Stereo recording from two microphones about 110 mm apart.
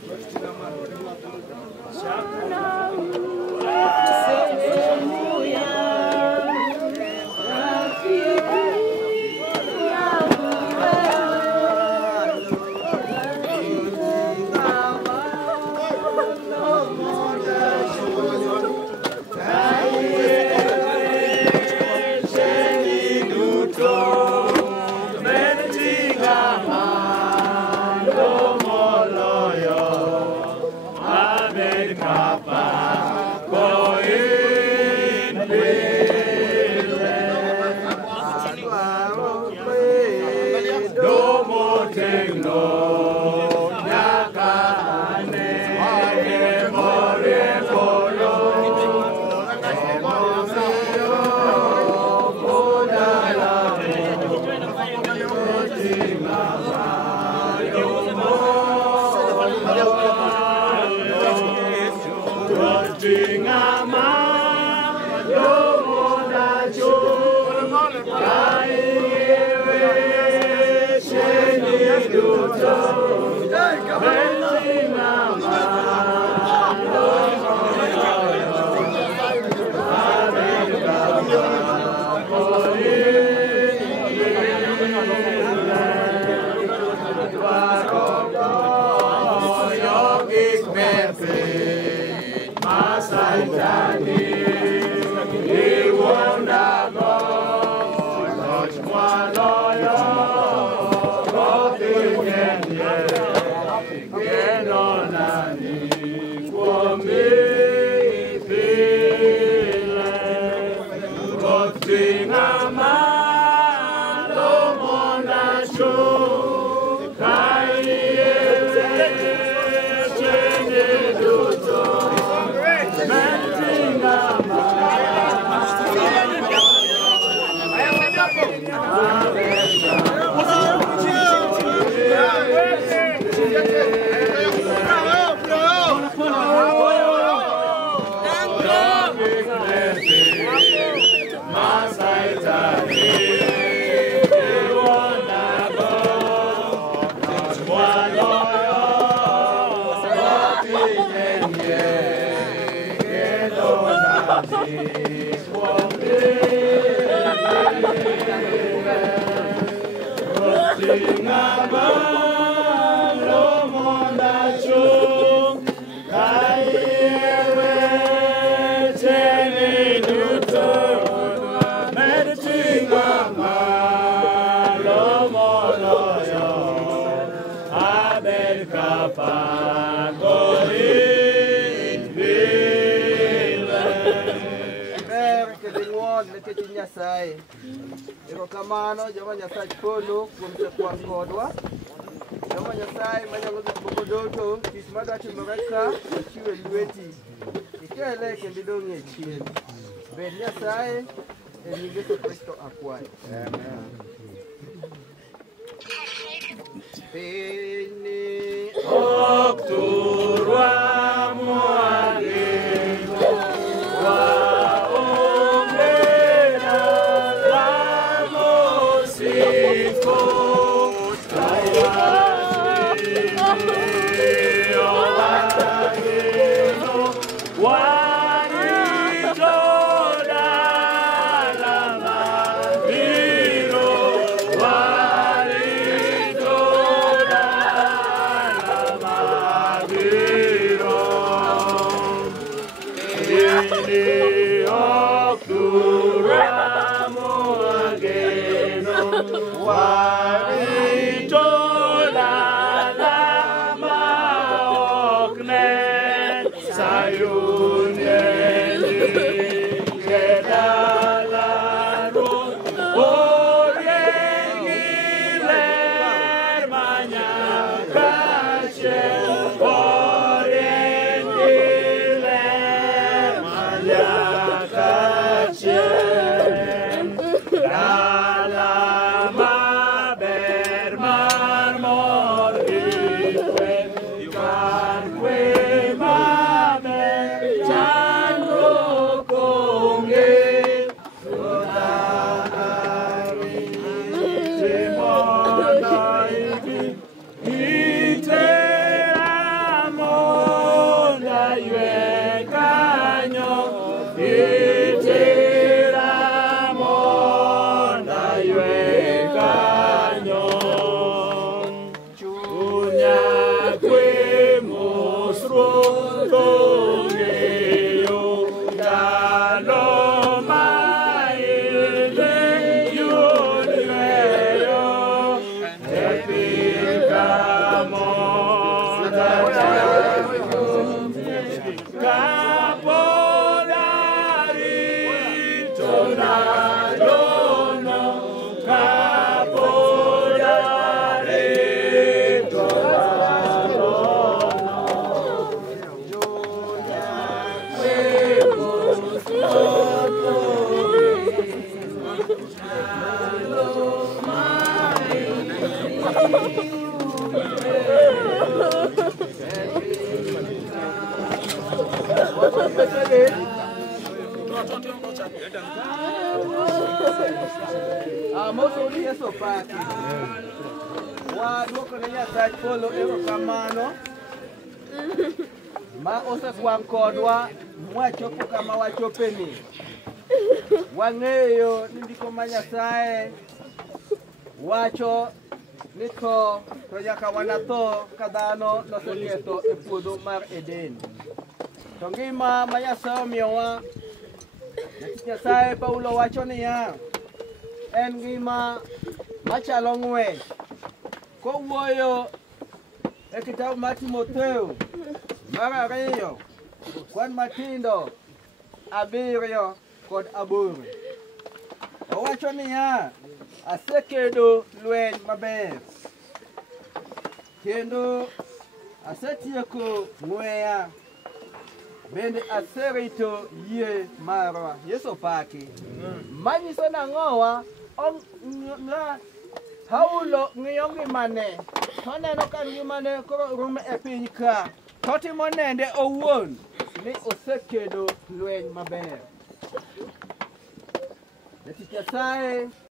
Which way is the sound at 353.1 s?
50° right (ahead or behind).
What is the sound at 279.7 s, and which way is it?
Mantra, 35° right (ahead or behind).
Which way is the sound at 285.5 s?
20° right (ahead or behind).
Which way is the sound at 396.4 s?
5° right (ahead or behind).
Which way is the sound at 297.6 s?
25° right (ahead or behind).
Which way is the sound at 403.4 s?
10° right (ahead or behind).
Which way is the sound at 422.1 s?
15° right (ahead or behind).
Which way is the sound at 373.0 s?
15° right (ahead or behind).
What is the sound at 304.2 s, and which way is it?
Choir, 25° right (ahead or behind).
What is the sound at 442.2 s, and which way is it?
Speech, centre (ahead or behind).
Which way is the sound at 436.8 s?
60° right (ahead or behind).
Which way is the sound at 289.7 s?
20° right (ahead or behind).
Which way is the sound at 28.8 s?
40° right (ahead or behind).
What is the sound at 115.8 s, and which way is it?
A capella, 40° right (ahead or behind).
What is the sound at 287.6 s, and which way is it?
Choir, 45° right (ahead or behind).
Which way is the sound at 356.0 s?
40° right (ahead or behind).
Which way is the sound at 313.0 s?
40° right (ahead or behind).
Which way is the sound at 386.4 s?
10° right (ahead or behind).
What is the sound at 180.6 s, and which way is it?
Chant, 40° right (ahead or behind).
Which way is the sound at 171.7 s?
40° right (ahead or behind).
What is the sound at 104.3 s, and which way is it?
Mantra, 35° right (ahead or behind).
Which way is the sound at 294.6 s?
35° right (ahead or behind).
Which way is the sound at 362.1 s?
25° right (ahead or behind).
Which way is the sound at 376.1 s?
20° right (ahead or behind).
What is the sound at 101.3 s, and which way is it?
Mantra, 30° right (ahead or behind).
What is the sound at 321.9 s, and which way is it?
Music, 35° right (ahead or behind).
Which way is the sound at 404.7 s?
50° right (ahead or behind).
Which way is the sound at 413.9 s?
5° right (ahead or behind).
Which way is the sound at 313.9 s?
40° right (ahead or behind).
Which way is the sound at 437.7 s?
15° left (ahead or behind).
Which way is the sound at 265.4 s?
40° right (ahead or behind).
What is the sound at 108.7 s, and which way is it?
Music, 40° right (ahead or behind).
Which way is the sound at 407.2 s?
10° right (ahead or behind).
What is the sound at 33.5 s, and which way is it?
Chant, 40° right (ahead or behind).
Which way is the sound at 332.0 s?
45° right (ahead or behind).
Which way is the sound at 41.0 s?
30° right (ahead or behind).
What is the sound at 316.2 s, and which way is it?
Music, 40° right (ahead or behind).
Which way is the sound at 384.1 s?
30° right (ahead or behind).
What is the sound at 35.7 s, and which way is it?
Music, 35° right (ahead or behind).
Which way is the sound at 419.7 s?
15° right (ahead or behind).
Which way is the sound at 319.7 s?
45° right (ahead or behind).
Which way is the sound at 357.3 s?
10° right (ahead or behind).